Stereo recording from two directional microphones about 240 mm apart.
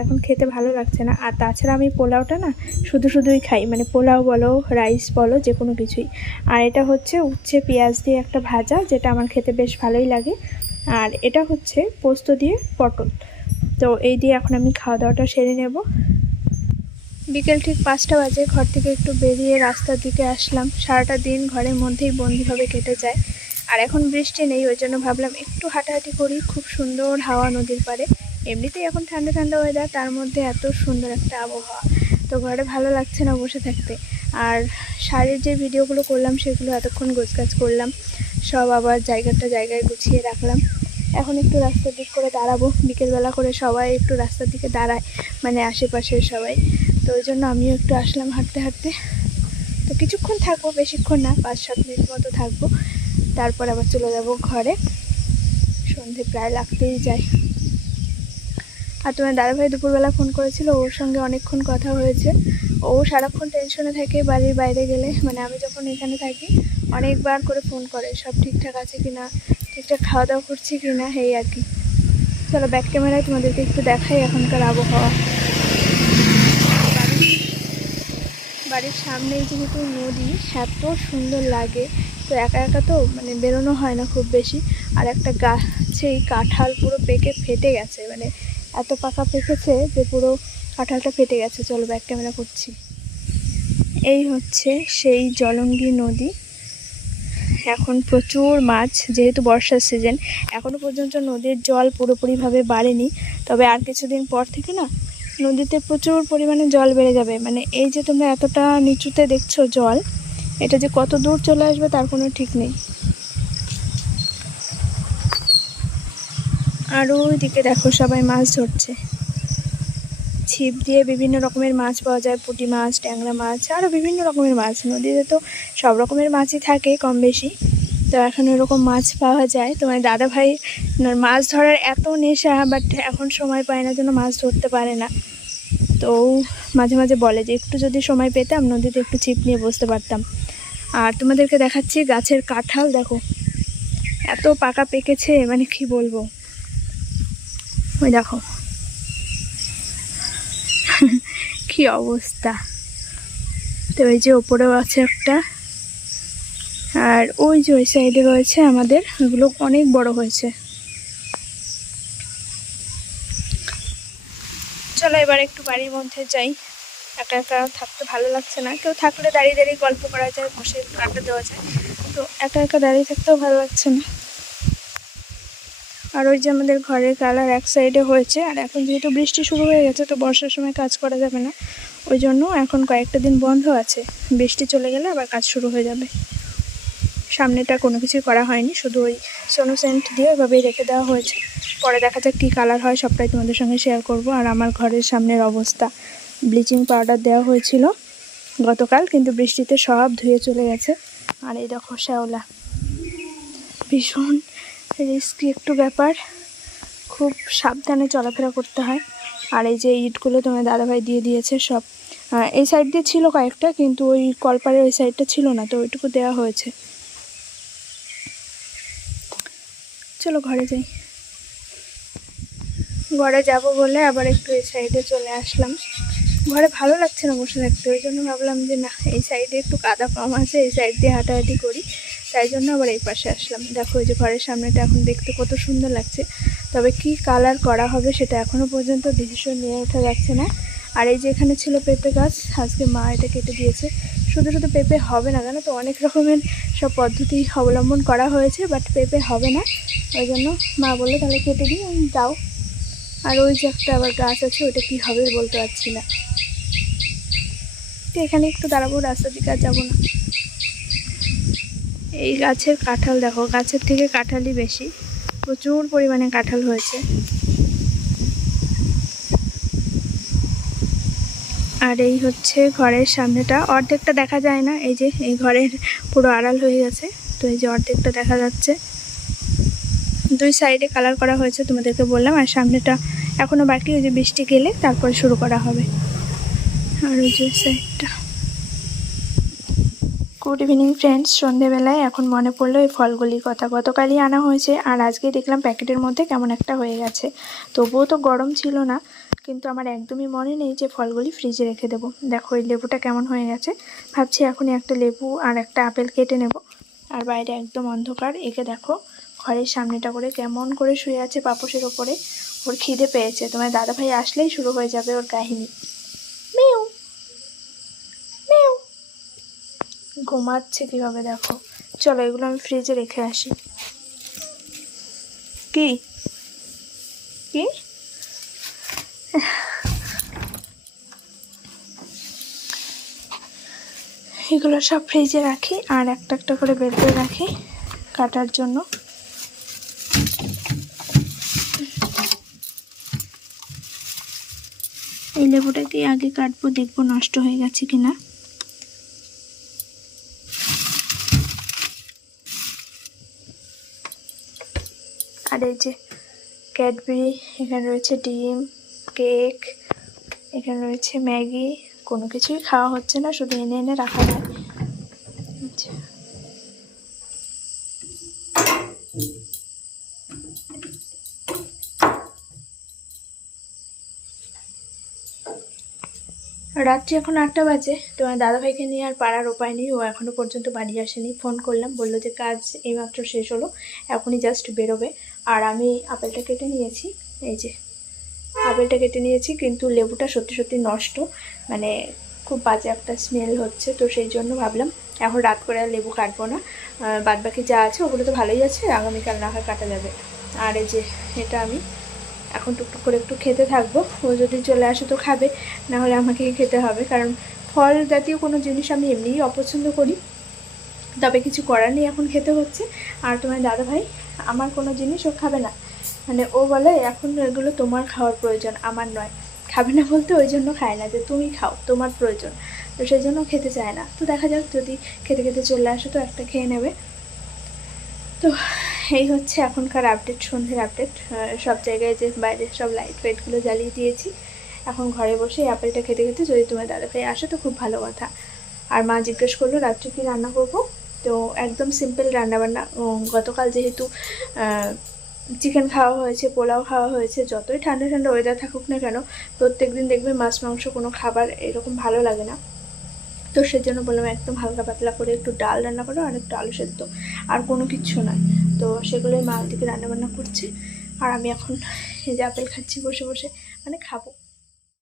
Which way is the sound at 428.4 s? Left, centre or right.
Centre.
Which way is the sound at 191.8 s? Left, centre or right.
Centre.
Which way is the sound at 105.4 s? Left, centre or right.
Left.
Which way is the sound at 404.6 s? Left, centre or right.
Centre.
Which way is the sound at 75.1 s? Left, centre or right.
Left.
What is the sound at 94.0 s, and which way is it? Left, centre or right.
Speech, centre.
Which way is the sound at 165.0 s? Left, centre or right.
Centre.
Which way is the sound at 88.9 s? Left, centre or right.
Centre.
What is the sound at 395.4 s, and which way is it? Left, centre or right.
Speech, centre.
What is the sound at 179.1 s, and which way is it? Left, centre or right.
Speech, left.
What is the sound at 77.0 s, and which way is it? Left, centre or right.
Vehicle, right.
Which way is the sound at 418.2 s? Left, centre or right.
Centre.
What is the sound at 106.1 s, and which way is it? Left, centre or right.
Speech, centre.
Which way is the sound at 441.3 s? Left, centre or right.
Centre.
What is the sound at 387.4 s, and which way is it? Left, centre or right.
Speech, centre.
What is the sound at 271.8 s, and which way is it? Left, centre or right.
Speech, centre.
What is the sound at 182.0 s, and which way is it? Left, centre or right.
Speech, centre.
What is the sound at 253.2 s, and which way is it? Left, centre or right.
Speech, centre.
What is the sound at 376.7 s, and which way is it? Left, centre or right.
Speech, centre.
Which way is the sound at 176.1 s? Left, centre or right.
Centre.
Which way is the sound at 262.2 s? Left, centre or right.
Centre.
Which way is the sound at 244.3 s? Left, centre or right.
Centre.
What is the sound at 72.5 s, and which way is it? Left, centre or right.
Speech, centre.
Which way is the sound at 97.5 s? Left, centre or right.
Centre.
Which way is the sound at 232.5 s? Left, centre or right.
Centre.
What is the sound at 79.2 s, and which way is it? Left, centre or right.
Speech, right.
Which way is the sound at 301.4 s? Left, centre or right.
Left.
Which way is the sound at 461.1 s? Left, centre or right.
Centre.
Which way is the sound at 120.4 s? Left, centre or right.
Centre.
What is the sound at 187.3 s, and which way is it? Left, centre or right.
Speech, centre.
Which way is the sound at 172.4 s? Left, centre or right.
Centre.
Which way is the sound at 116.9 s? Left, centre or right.
Centre.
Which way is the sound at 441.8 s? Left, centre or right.
Centre.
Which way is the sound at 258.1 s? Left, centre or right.
Centre.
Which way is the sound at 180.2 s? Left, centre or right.
Centre.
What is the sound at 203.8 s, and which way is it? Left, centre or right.
Speech, centre.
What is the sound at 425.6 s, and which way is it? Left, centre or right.
A woman's voice, centre.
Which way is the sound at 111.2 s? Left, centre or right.
Left.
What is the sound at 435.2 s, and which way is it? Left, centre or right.
A woman's voice, centre.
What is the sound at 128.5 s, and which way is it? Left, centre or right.
Speech, centre.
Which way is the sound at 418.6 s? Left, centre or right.
Centre.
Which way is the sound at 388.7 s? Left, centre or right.
Centre.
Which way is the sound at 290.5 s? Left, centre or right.
Centre.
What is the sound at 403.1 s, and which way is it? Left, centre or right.
Speech, centre.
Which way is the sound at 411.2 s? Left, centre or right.
Centre.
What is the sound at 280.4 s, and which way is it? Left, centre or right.
Speech, centre.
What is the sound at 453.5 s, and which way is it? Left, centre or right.
Speech, centre.